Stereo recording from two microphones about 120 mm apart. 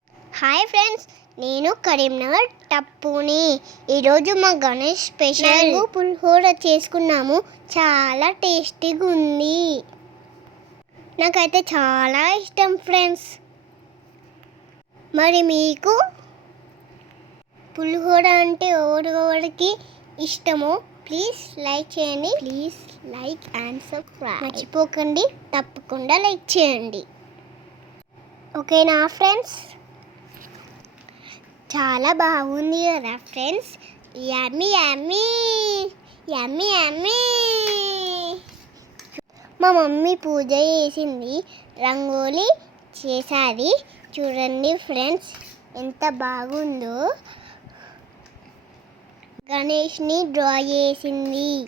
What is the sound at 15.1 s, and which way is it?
A woman's voice, 55° right (ahead or behind).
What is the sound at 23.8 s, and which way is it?
A child's voice, 40° right (ahead or behind).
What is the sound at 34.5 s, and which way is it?
A child's voice, 50° right (ahead or behind).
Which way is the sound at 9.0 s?
25° right (ahead or behind).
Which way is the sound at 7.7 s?
55° right (ahead or behind).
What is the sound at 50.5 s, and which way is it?
A child's voice, 50° right (ahead or behind).